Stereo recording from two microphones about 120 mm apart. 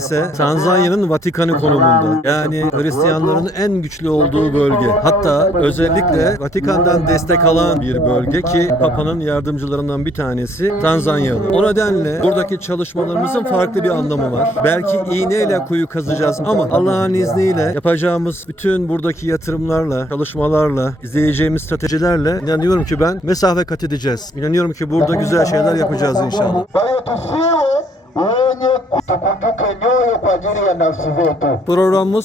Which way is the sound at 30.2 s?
90° left.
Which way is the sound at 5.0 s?
25° left (ahead or behind).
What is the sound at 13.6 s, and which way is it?
A man's voice, 20° left (ahead or behind).